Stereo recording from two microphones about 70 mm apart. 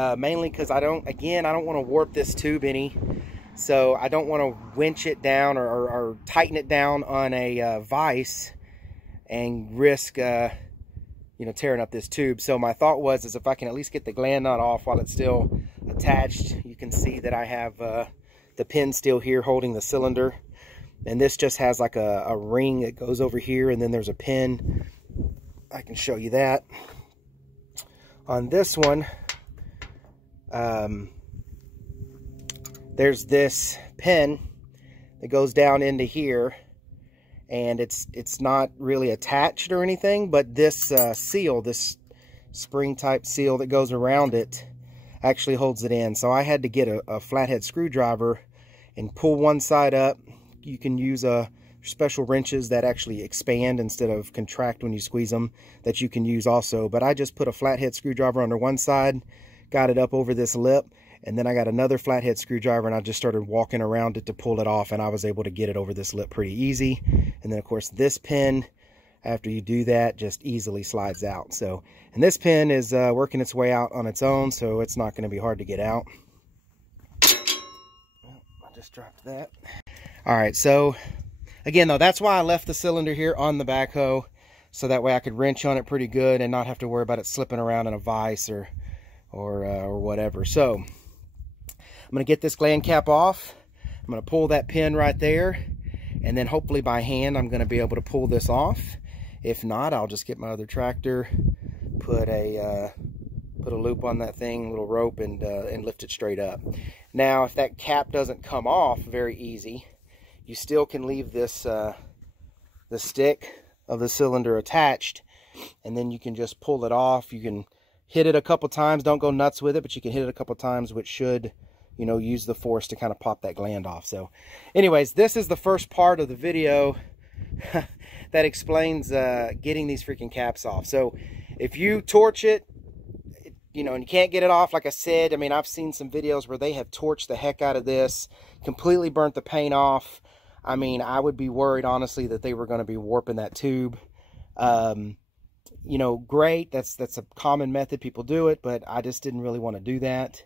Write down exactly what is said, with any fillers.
uh, mainly because I don't, again, I don't want to warp this tube any. So I don't want to winch it down or, or, or tighten it down on a uh, vise and risk, uh, you know, tearing up this tube. So my thought was, is if I can at least get the gland nut off while it's still attached. You can see that I have uh, the pin still here holding the cylinder. And this just has like a, a ring that goes over here, and then there's a pin. I can show you that. On this one, um, there's this pin that goes down into here, and it's it's not really attached or anything, but this uh, seal, this spring type seal that goes around it, actually holds it in. So I had to get a, a flathead screwdriver and pull one side up. You can use a special wrenches that actually expand instead of contract when you squeeze them, that you can use also. But I just put a flathead screwdriver under one side, got it up over this lip, and then I got another flathead screwdriver and I just started walking around it to pull it off, and I was able to get it over this lip pretty easy. And then of course this pin, after you do that, just easily slides out. So, and this pin is uh, working its way out on its own, so it's not going to be hard to get out. I just dropped that. All right, so again though, that's why I left the cylinder here on the backhoe, so that way I could wrench on it pretty good and not have to worry about it slipping around in a vise or or, uh, or whatever. So I'm going to get this gland cap off. I'm going to pull that pin right there, and then hopefully by hand I'm going to be able to pull this off. If not, I'll just get my other tractor, put a uh, put a loop on that thing, a little rope, and uh, and lift it straight up. Now, if that cap doesn't come off very easy, you still can leave this uh, the stick of the cylinder attached, and then you can just pull it off. You can hit it a couple times. Don't go nuts with it, but you can hit it a couple times, which should, you know, use the force to kind of pop that gland off. So anyways, this is the first part of the video that explains uh, getting these freaking caps off. So if you torch it, you know, and you can't get it off, like I said, I mean, I've seen some videos where they have torched the heck out of this, completely burnt the paint off. I mean, I would be worried, honestly, that they were going to be warping that tube. Um, you know, great. That's, that's a common method. People do it, but I just didn't really want to do that.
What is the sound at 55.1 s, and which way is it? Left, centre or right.
Speech, right.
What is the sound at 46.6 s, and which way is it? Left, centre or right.
Speech, right.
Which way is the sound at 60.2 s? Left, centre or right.
Right.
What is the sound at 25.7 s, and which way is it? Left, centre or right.
Speech, right.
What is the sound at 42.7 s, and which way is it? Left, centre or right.
Speech, right.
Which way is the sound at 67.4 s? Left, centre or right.
Centre.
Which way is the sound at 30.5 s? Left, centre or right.
Right.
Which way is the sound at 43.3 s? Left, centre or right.
Right.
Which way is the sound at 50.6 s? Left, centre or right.
Right.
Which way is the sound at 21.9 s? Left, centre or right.
Right.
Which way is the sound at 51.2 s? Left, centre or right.
Right.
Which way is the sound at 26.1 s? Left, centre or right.
Right.